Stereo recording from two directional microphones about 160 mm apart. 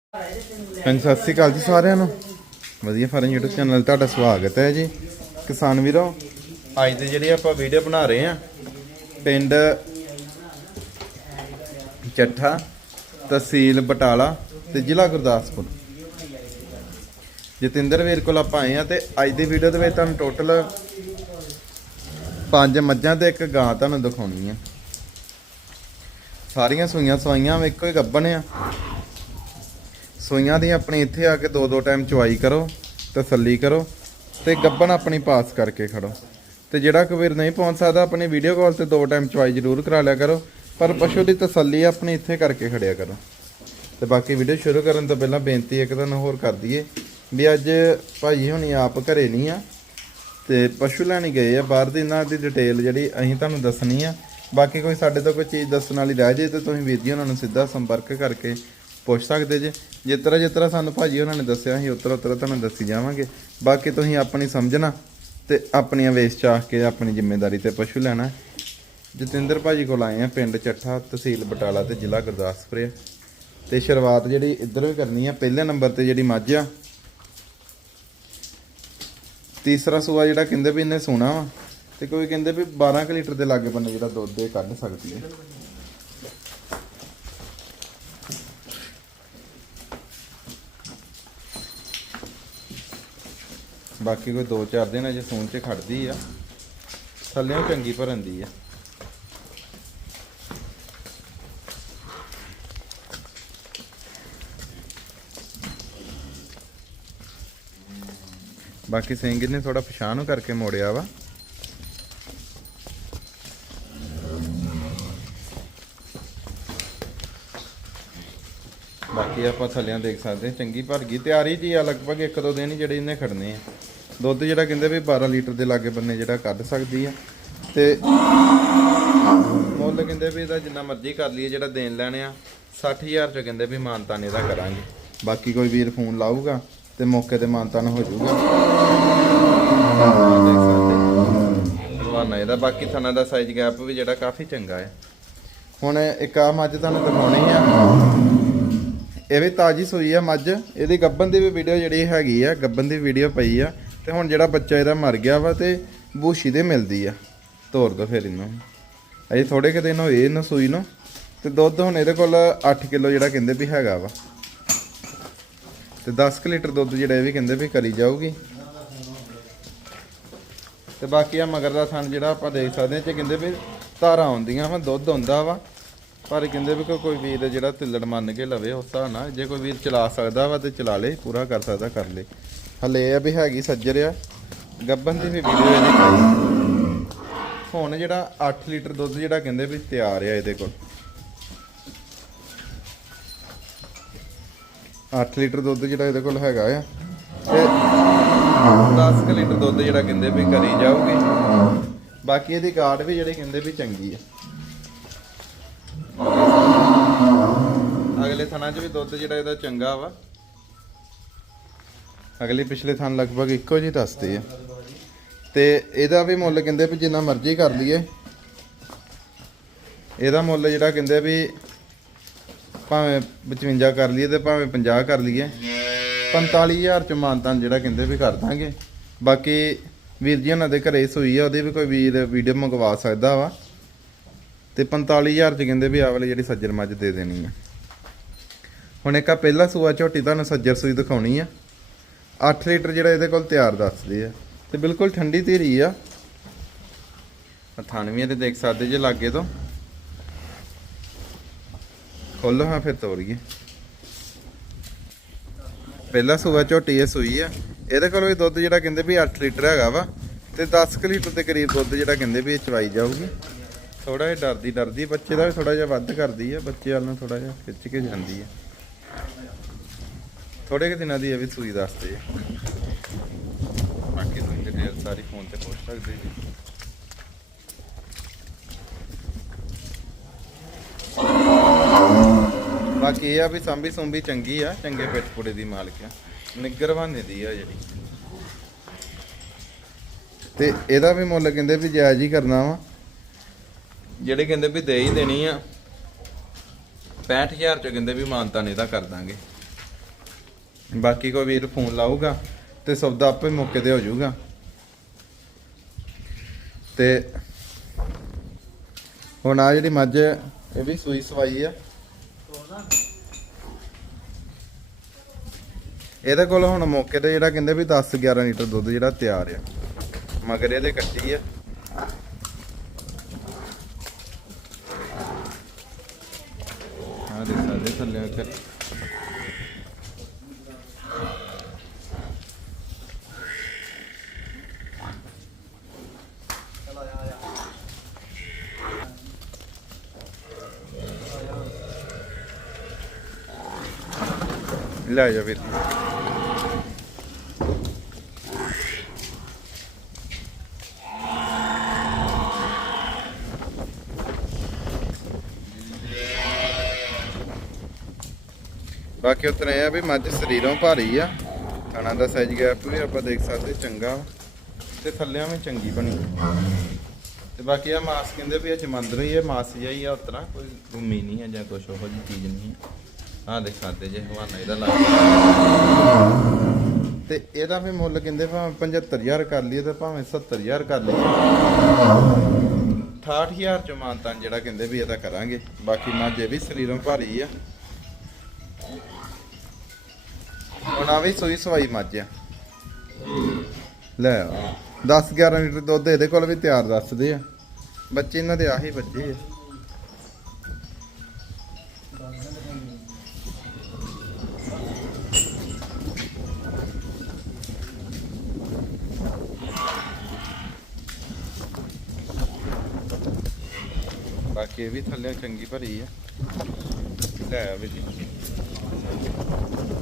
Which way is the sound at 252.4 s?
10° right (ahead or behind).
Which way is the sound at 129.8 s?
15° right (ahead or behind).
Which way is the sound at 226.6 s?
20° right (ahead or behind).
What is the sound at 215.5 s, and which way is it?
A man's voice, 15° right (ahead or behind).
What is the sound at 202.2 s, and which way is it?
A man's voice, 15° right (ahead or behind).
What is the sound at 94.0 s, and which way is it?
Speech, 15° right (ahead or behind).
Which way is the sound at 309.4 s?
20° right (ahead or behind).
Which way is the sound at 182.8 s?
25° right (ahead or behind).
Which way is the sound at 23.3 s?
15° right (ahead or behind).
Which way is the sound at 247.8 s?
10° right (ahead or behind).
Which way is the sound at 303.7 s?
20° right (ahead or behind).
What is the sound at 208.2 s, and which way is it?
A man's voice, centre (ahead or behind).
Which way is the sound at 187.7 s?
10° right (ahead or behind).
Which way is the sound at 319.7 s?
Centre (ahead or behind).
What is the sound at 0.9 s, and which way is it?
Speech, 5° right (ahead or behind).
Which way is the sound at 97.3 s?
10° right (ahead or behind).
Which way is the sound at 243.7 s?
5° right (ahead or behind).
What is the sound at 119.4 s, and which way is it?
Speech, 10° right (ahead or behind).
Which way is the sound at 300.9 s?
15° right (ahead or behind).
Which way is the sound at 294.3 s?
Centre (ahead or behind).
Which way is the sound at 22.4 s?
25° right (ahead or behind).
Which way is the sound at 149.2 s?
20° right (ahead or behind).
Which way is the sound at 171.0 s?
10° right (ahead or behind).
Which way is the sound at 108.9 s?
10° right (ahead or behind).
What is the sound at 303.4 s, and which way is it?
Speech, 5° right (ahead or behind).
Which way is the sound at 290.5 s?
20° right (ahead or behind).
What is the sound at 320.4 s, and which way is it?
Speech, 15° right (ahead or behind).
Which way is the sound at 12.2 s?
15° right (ahead or behind).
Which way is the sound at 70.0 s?
15° right (ahead or behind).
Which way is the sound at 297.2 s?
5° right (ahead or behind).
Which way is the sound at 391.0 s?
20° right (ahead or behind).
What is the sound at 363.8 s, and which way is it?
A man's voice, 15° right (ahead or behind).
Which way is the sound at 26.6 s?
20° right (ahead or behind).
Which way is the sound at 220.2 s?
15° right (ahead or behind).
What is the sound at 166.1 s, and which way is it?
A man's voice, 15° right (ahead or behind).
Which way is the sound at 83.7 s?
5° right (ahead or behind).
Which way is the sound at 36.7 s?
15° right (ahead or behind).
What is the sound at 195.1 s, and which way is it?
A man's voice, 10° right (ahead or behind).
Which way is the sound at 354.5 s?
Centre (ahead or behind).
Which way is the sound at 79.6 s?
20° right (ahead or behind).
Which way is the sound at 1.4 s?
25° right (ahead or behind).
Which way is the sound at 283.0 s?
20° right (ahead or behind).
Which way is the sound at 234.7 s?
15° right (ahead or behind).